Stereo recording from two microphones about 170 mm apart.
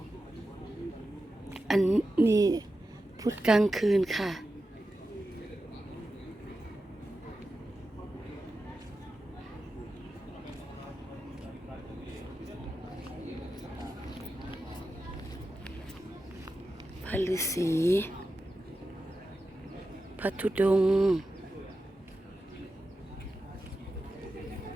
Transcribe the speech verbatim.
อันนี้พุธกลางคืนค่ะพระฤาษีพระธุดงค์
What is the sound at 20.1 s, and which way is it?
Speech, 10° right (ahead or behind).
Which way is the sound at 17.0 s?
10° left (ahead or behind).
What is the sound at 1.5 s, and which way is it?
A woman's voice, centre (ahead or behind).